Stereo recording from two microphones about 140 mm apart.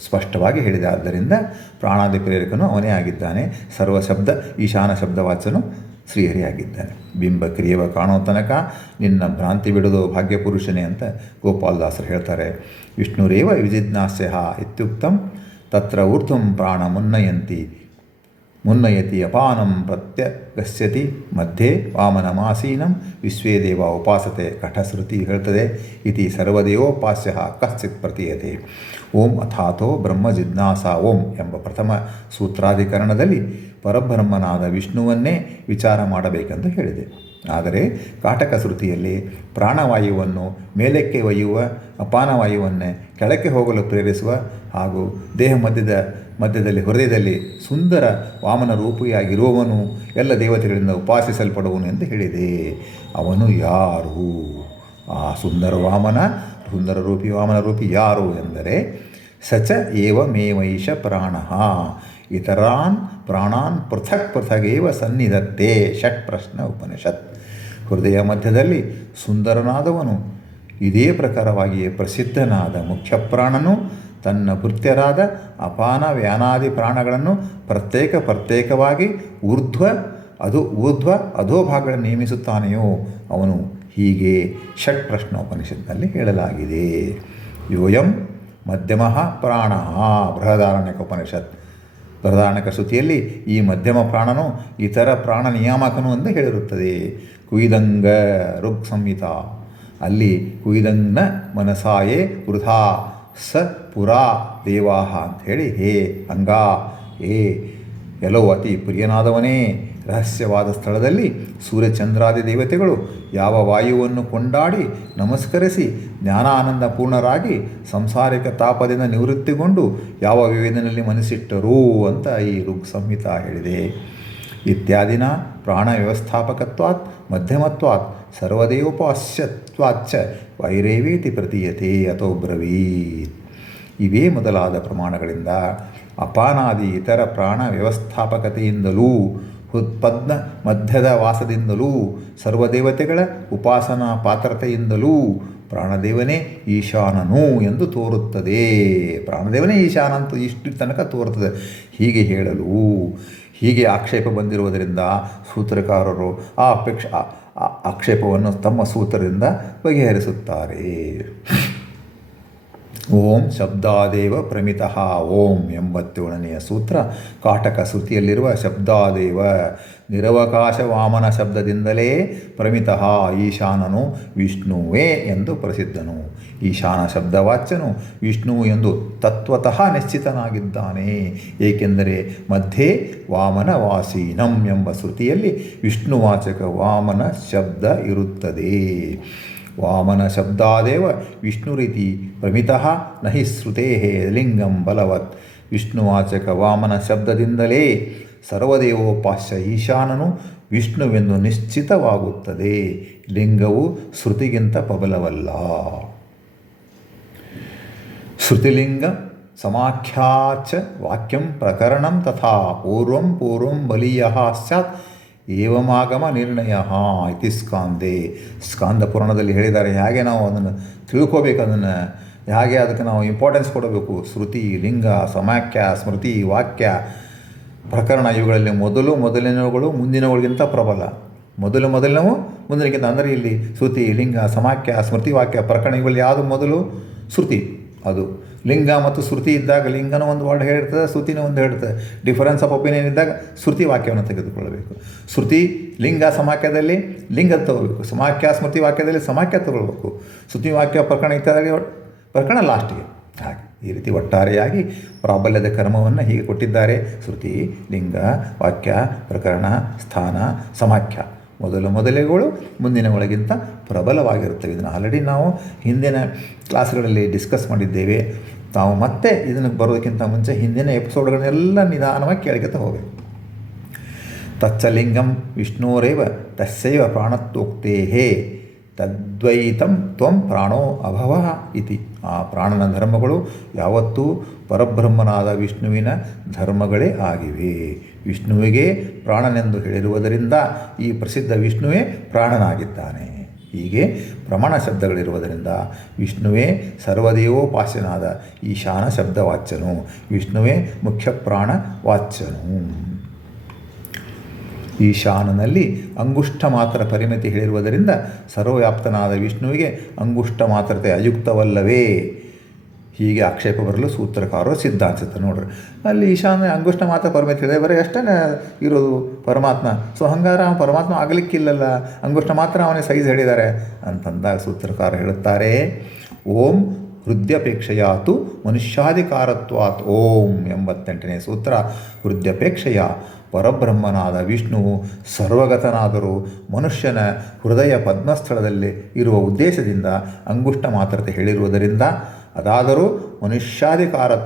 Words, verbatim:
ಸ್ಪಷ್ಟವಾಗಿ ಹೇಳಿದೆ. ಆದ್ದರಿಂದ ಪ್ರಾಣಾದಿ ಪ್ರೇರಕನು ಅವನೇ ಆಗಿದ್ದಾನೆ. ಸರ್ವ ಶಬ್ದ ಈಶಾನ ಶಬ್ದವಾಚನು ಶ್ರೀಹರಿಯಾಗಿದ್ದಾನೆ. ಬಿಂಬ ಕ್ರಿಯವ ಕಾಣೋ ತನಕ ನಿನ್ನ ಭ್ರಾಂತಿ ಬಿಡೋದು ಭಾಗ್ಯಪುರುಷನೇ ಅಂತ ಗೋಪಾಲದಾಸರು ಹೇಳ್ತಾರೆ. ವಿಷ್ಣುರೇವ ವಿಜಿಜ್ಞಾಸ್ಯ ಇತ್ಯುಕ್ತಂ ತತ್ರ ಊರ್ಧ್ವಂ ಪ್ರಾಣ ಮುನ್ನಯಂತಿ ಮುನ್ನಯತಿ ಅಪಾನಂ ಪ್ರತ್ಯಗಸ್ಯತಿ ಮಧ್ಯೆ ವಾಮನಮಾಸೀನಂ ವಿಶ್ವೇ ದೇವ ಉಪಾಸತೆ ಕಠಶ್ರುತಿ ಹೇಳ್ತದೆ. ಇತಿ ಸರ್ವದೇವೋಪಾಸ್ಯ ಕಶ್ಚಿತ್ ಪ್ರತೀಯತೆ. ಓಂ ಅಥಾತೋ ಬ್ರಹ್ಮ ಜಿಜ್ಞಾಸಾ ಓಂ ಎಂಬ ಪ್ರಥಮ ಸೂತ್ರಾಧಿಕರಣದಲ್ಲಿ ಪರಬ್ರಹ್ಮನಾದ ವಿಷ್ಣುವನ್ನೇ ವಿಚಾರ ಮಾಡಬೇಕೆಂದು ಹೇಳಿದೆ. ಆದರೆ ಕಾಟಕ ಶ್ರುತಿಯಲ್ಲಿ ಪ್ರಾಣವಾಯುವನ್ನು ಮೇಲಕ್ಕೆ ಒಯ್ಯುವ, ಅಪಾನವಾಯುವನ್ನೇ ಕೆಳಕ್ಕೆ ಹೋಗಲು ಪ್ರೇರಿಸುವ ಹಾಗೂ ದೇಹ ಮಧ್ಯದ ಮಧ್ಯದಲ್ಲಿ ಹೃದಯದಲ್ಲಿ ಸುಂದರ ವಾಮನ ರೂಪಿಯಾಗಿರುವವನು ಎಲ್ಲ ದೇವತೆಗಳಿಂದ ಉಪಾಸಿಸಲ್ಪಡುವನು ಎಂದು ಹೇಳಿದೆ. ಅವನು ಯಾರು? ಆ ಸುಂದರ ವಾಮನ ಸುಂದರ ರೂಪಿ ವಾಮನ ರೂಪಿ ಯಾರು ಎಂದರೆ ಸಚ ಏವಮೇವೈಷ ಪ್ರಾಣ ಇತರಾನ್ ಪ್ರಾಣಾನ್ ಪೃಥಕ್ ಪೃಥಗೇವ ಸನ್ನಿಧತ್ತೆ. ಷಟ್ ಪ್ರಶ್ನ ಉಪನಿಷತ್. ಹೃದಯ ಮಧ್ಯದಲ್ಲಿ ಸುಂದರನಾದವನು ಇದೇ ಪ್ರಕಾರವಾಗಿಯೇ ಪ್ರಸಿದ್ಧನಾದ ಮುಖ್ಯ ಪ್ರಾಣನು ತನ್ನ ಭೃತ್ಯರಾದ ಅಪಾನ ವ್ಯಾನಾದಿ ಪ್ರಾಣಗಳನ್ನು ಪ್ರತ್ಯೇಕ ಪ್ರತ್ಯೇಕವಾಗಿ ಊರ್ಧ್ವ ಅದು ಊರ್ಧ್ವ ಅಧೋಭಾಗಗಳನ್ನು ನೇಮಿಸುತ್ತಾನೆಯೋ ಅವನು ಹೀಗೆ ಷಟ್ ಪ್ರಶ್ನೋಪನಿಷತ್ನಲ್ಲಿ ಹೇಳಲಾಗಿದೆ. ಯೋಯಂ ಮಧ್ಯಮ ಪ್ರಾಣ ಬೃಹದಾರಣ್ಯಕ ಉಪನಿಷತ್. ಬೃಹದಾರಣ್ಯಕ ಶ್ರುತಿಯಲ್ಲಿ ಈ ಮಧ್ಯಮ ಪ್ರಾಣನು ಇತರ ಪ್ರಾಣ ನಿಯಾಮಕನು ಎಂದು ಹೇಳಿರುತ್ತದೆ. ಕುಯಿದಂಗ ಋಗ್ ಸಂಹಿತ. ಅಲ್ಲಿ ಕುಯಿದಂಗ್ನ ಮನಸಾಯೇ ವೃಥಾ ಸ ಪುರಾ ದೇವಾಹ ಅಂಥೇಳಿ ಹೇ ಅಂಗ ಹೇ ಎಲ್ಲೋ ಅತಿ ಪ್ರಿಯನಾದವನೇ, ರಹಸ್ಯವಾದ ಸ್ಥಳದಲ್ಲಿ ಸೂರ್ಯಚಂದ್ರಾದಿ ದೇವತೆಗಳು ಯಾವ ವಾಯುವನ್ನು ಕೊಂಡಾಡಿ ನಮಸ್ಕರಿಸಿ ಜ್ಞಾನಾನಂದ ಪೂರ್ಣರಾಗಿ ಸಂಸಾರಿಕ ತಾಪದಿಂದ ನಿವೃತ್ತಿಗೊಂಡು ಯಾವ ವಿವೇದನಲ್ಲಿ ಮನಸ್ಸಿಟ್ಟರು ಅಂತ ಈ ಋಗ್ ಸಂಹಿತ ಹೇಳಿದೆ. ಇತ್ಯಾದಿನ ಪ್ರಾಣ ವ್ಯವಸ್ಥಾಪಕತ್ವಾತ್ ಮಧ್ಯಮತ್ವಾತ್ ಸರ್ವದೇವೋಪಾಸ್ಯತ್ವಾಚ್ಚ ವೈರೇವೇತಿ ಪ್ರತೀಯತೆ ಅಥೋ ಬ್ರವೀತ್. ಇವೇ ಮೊದಲಾದ ಪ್ರಮಾಣಗಳಿಂದ ಅಪಾನಾದಿ ಇತರ ಪ್ರಾಣ ವ್ಯವಸ್ಥಾಪಕತೆಯಿಂದಲೂ ಹೃತ್ಪದ್ಮ ಮಧ್ಯದ ವಾಸದಿಂದಲೂ ಸರ್ವದೇವತೆಗಳ ಉಪಾಸನಾ ಪಾತ್ರತೆಯಿಂದಲೂ ಪ್ರಾಣದೇವನೇ ಈಶಾನನು ಎಂದು ತೋರುತ್ತದೆ. ಪ್ರಾಣದೇವನೇ ಈಶಾನ ಅಂತ ಇಷ್ಟು ತನಕ ತೋರುತ್ತದೆ. ಹೀಗೆ ಹೇಳಲು ಹೀಗೆ ಆಕ್ಷೇಪ ಬಂದಿರುವುದರಿಂದ ಸೂತ್ರಕಾರರು ಆ ಅಪೇಕ್ಷ ಆಕ್ಷೇಪವನ್ನು ತಮ್ಮ ಸೂತ್ರದಿಂದ ಬಗೆಹರಿಸುತ್ತಾರೆ. ಓಂ ಶಬ್ದಾದೇವ ಪ್ರಮಿತಃ ಓಂ ಎಂಬತ್ತೇಳನೆಯ ಸೂತ್ರ ಕಾಟಕ ಶ್ರುತಿಯಲ್ಲಿರುವ ಶಬ್ದಾದೇವ ನಿರವಕಾಶ ವಾಮನ ಶಬ್ದದಿಂದಲೇ ಪ್ರಮಿತಃ ಈಶಾನನು ವಿಷ್ಣುವೇ ಎಂದು ಪ್ರಸಿದ್ಧನು. ಈಶಾನ ಶಬ್ದವಾಚ್ಯನು ವಿಷ್ಣು ಎಂದು ತತ್ವತಃ ನಿಶ್ಚಿತನಾಗಿದ್ದಾನೆ. ಏಕೆಂದರೆ ಮಧ್ಯೆ ವಾಮನ ವಾಸೀನಂ ಎಂಬ ಶ್ರುತಿಯಲ್ಲಿ ವಿಷ್ಣುವಾಚಕ ವಾಮನ ಶಬ್ದ ಇರುತ್ತದೆ. वामनशब्दादेव विष्णुरिति प्रमितः न हि श्रुतेः लिङ्गं बलवत् ವಿಷ್ಣುವಾಚಕ ವಾಮನ ಶಬ್ದದಿಂದಲೇ ಸರ್ವದೇವೋಪಾಸ್ಯ ಈಶಾನನು ವಿಷ್ಣುವೆಂದು ನಿಶ್ಚಿತವಾಗುತ್ತದೆ. ಲಿಂಗವು ಶ್ರುತಿಗಿಂತ ಪ್ರಬಲವಲ್ಲ. ಶ್ರುತಿಲಿಂಗ ಸಮಾಖ್ಯಾಚ ವಾಕ್ಯಂ ಪ್ರಕರಣಂ ತಥಾ ಪೂರ್ವಂ ಪೂರ್ವಂ ಬಲೀಯಃ ಸ್ಯಾತ್ ಏವಮಾಗಮ ನಿರ್ಣಯಃ ಇತಿ ಸ್ಕಾಂದೆ. ಸ್ಕಾಂದ ಪುರಾಣದಲ್ಲಿ ಹೇಳಿದ್ದಾರೆ ಹೇಗೆ ನಾವು ಅದನ್ನು ತಿಳ್ಕೋಬೇಕು, ಅದನ್ನು ಹಾಗೆ ಅದಕ್ಕೆ ನಾವು ಇಂಪಾರ್ಟೆನ್ಸ್ ಕೊಡಬೇಕು. ಶ್ರುತಿ, ಲಿಂಗ, ಸಮಾಖ್ಯ, ಸ್ಮೃತಿ, ವಾಕ್ಯ, ಪ್ರಕರಣ ಇವುಗಳಲ್ಲಿ ಮೊದಲು ಮೊದಲಿನವುಗಳು ಮುಂದಿನವುಗಳಿಗಿಂತ ಪ್ರಬಲ. ಮೊದಲು ಮೊದಲಿನವು ಮುಂದಿನಕ್ಕಿಂತ. ಅಂದರೆ ಇಲ್ಲಿ ಶ್ರುತಿ, ಲಿಂಗ, ಸಮಾಖ್ಯ, ಸ್ಮೃತಿ, ವಾಕ್ಯ, ಪ್ರಕರಣ ಇವುಗಳಲ್ಲಿ ಯಾವುದು ಮೊದಲು? ಶ್ರುತಿ. ಅದು ಲಿಂಗ ಮತ್ತು ಶ್ರುತಿ ಇದ್ದಾಗ ಲಿಂಗನೂ ಒಂದು ವರ್ಡ್ ಹೇಳ್ತದೆ, ಶ್ರುತಿನೂ ಒಂದು ಹೇಳ್ತದೆ. ಡಿಫರೆನ್ಸ್ ಆಫ್ ಒಪಿನಿಯನ್ ಇದ್ದಾಗ ಶ್ರುತಿ ವಾಕ್ಯವನ್ನು ತೆಗೆದುಕೊಳ್ಳಬೇಕು. ಶ್ರುತಿ ಲಿಂಗ ಸಮಾಖ್ಯದಲ್ಲಿ ಲಿಂಗ ತಗೋಬೇಕು, ಸಮಾಖ್ಯ ಸ್ಮೃತಿ ವಾಕ್ಯದಲ್ಲಿ ಸಮಾಖ್ಯ ತಗೊಳ್ಬೇಕು, ಶ್ರುತಿ ವಾಕ್ಯ ಪ್ರಕರಣ ಇತ್ಯಾದಿ ಪ್ರಕರಣ ಲಾಸ್ಟಿಗೆ. ಹಾಗೆ ಈ ರೀತಿ ಒಟ್ಟಾರೆಯಾಗಿ ಪ್ರಾಬಲ್ಯದ ಕರ್ಮವನ್ನು ಹೀಗೆ ಕೊಟ್ಟಿದ್ದಾರೆ. ಶ್ರುತಿ, ಲಿಂಗ, ವಾಕ್ಯ, ಪ್ರಕರಣ, ಸ್ಥಾನ, ಸಮಾಖ್ಯ ಮೊದಲು ಮೊದಲಿಗಳು ಮುಂದಿನಗಳಿಗಿಂತ ಪ್ರಬಲವಾಗಿರುತ್ತವೆ. ಇದನ್ನು ಆಲ್ರೆಡಿ ನಾವು ಹಿಂದಿನ ಕ್ಲಾಸ್ಗಳಲ್ಲಿ ಡಿಸ್ಕಸ್ ಮಾಡಿದ್ದೇವೆ. ತಾವು ಮತ್ತೆ ಇದನ್ನು ಬರೋದಕ್ಕಿಂತ ಮುಂಚೆ ಹಿಂದಿನ ಎಪಿಸೋಡ್ಗಳನ್ನೆಲ್ಲ ನಿಧಾನವಾಗಿ ಕೇಳ್ಕೊತಾ ಹೋಗಬೇಕು. ತಚ್ಚ ಲಿಂಗಂ ವಿಷ್ಣೋರೇವ ತಸ್ಯೈವ ಪ್ರಾಣತ್ವೋಕ್ತೇಹೇ ತದ್ವೈತಂ ತ್ವಂ ಪ್ರಾಣೋ ಅಭವಃ ಇತಿ. ಆ ಪ್ರಾಣನ ಧರ್ಮಗಳು ಯಾವತ್ತೂ ಪರಬ್ರಹ್ಮನಾದ ವಿಷ್ಣುವಿನ ಧರ್ಮಗಳೇ ಆಗಿವೆ. ವಿಷ್ಣುವಿಗೆ ಪ್ರಾಣನೆಂದು ಹೇಳಿರುವುದರಿಂದ ಈ ಪ್ರಸಿದ್ಧ ವಿಷ್ಣುವೇ ಪ್ರಾಣನಾಗಿದ್ದಾನೆ. ಹೀಗೆ ಪ್ರಮಾಣ ಶಬ್ದಗಳಿರುವುದರಿಂದ ವಿಷ್ಣುವೇ ಸರ್ವದೇವೋಪಾಸ್ಯನಾದ ಈಶಾನ ಶಬ್ದವಾಚ್ಯನು, ವಿಷ್ಣುವೇ ಮುಖ್ಯ ಪ್ರಾಣ ವಾಚ್ಯನು. ಈಶಾನನಲ್ಲಿ ಅಂಗುಷ್ಠ ಮಾತ್ರ ಪರಿಮಿತಿ ಹೇಳಿರುವುದರಿಂದ ಸರ್ವವ್ಯಾಪ್ತನಾದ ವಿಷ್ಣುವಿಗೆ ಅಂಗುಷ್ಠ ಮಾತ್ರತೆ ಅಯುಕ್ತವಲ್ಲವೇ? ಹೀಗೆ ಆಕ್ಷೇಪ ಬರಲು ಸೂತ್ರಕಾರರು ಸಿದ್ಧಾಂತ ನೋಡ್ರಿ. ಅಲ್ಲಿ ಈಶಾನ ಅಂಗುಷ್ಠ ಮಾತ್ರ ಪರಿಮಿತಿ ಹೇಳಿದೆ, ಬರೀ ಅಷ್ಟೇ ಇರೋದು ಪರಮಾತ್ಮ. ಸೊ ಹಂಗಾರ ಅವನು ಪರಮಾತ್ಮ ಆಗಲಿಕ್ಕಿಲ್ಲಲ್ಲ, ಅಂಗುಷ್ಠ ಮಾತ್ರ ಅವನೇ ಸೈಜ್ ಹೇಳಿದ್ದಾರೆ ಅಂತಂದಾಗ ಸೂತ್ರಕಾರ ಹೇಳುತ್ತಾರೆ, ಓಂ ಹೃದಯಪೇಕ್ಷೆಯಾತು ಮನುಷ್ಯಾಧಿಕಾರತ್ವಾತ್ ಓಂ ಎಂಬತ್ತೆಂಟನೇ ಸೂತ್ರ. ಹೃದಯಪೇಕ್ಷೆಯ ಪರಬ್ರಹ್ಮನಾದ ವಿಷ್ಣುವು ಸರ್ವಗತನಾದರೂ ಮನುಷ್ಯನ ಹೃದಯ ಪದ್ಮಸ್ಥಳದಲ್ಲಿ ಇರುವ ಉದ್ದೇಶದಿಂದ ಅಂಗುಷ್ಠ ಮಾತ್ರತೆ ಹೇಳಿರುವುದರಿಂದ ಅದಾದರೂ ಮನುಷ್ಯಾಧಿಕಾರ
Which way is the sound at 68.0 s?
30° left (ahead or behind).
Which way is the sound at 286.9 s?
25° left (ahead or behind).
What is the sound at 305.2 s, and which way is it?
A man's voice, 30° left (ahead or behind).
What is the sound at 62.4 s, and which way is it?
Speech, 30° left (ahead or behind).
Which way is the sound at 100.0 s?
25° left (ahead or behind).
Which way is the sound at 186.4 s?
25° left (ahead or behind).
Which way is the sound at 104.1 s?
30° left (ahead or behind).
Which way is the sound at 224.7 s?
25° left (ahead or behind).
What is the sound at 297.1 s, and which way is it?
A man's voice, 30° left (ahead or behind).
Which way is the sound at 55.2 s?
30° left (ahead or behind).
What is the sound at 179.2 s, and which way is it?
Speech, 25° left (ahead or behind).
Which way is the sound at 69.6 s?
30° left (ahead or behind).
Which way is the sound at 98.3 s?
30° left (ahead or behind).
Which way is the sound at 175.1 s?
30° left (ahead or behind).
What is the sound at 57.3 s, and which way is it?
Speech, 30° left (ahead or behind).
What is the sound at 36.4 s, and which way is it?
Speech, 20° left (ahead or behind).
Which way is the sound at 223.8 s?
10° left (ahead or behind).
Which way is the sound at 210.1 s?
30° left (ahead or behind).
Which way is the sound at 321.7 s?
25° left (ahead or behind).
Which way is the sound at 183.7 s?
30° left (ahead or behind).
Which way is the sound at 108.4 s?
30° left (ahead or behind).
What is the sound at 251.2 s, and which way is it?
A man's voice, 30° left (ahead or behind).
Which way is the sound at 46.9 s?
30° left (ahead or behind).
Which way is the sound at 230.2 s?
25° left (ahead or behind).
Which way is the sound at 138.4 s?
30° left (ahead or behind).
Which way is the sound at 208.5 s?
30° left (ahead or behind).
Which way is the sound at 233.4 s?
30° left (ahead or behind).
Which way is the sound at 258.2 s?
15° left (ahead or behind).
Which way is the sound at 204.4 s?
30° left (ahead or behind).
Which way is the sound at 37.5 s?
30° left (ahead or behind).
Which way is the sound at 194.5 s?
25° left (ahead or behind).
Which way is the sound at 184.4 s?
30° left (ahead or behind).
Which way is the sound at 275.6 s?
30° left (ahead or behind).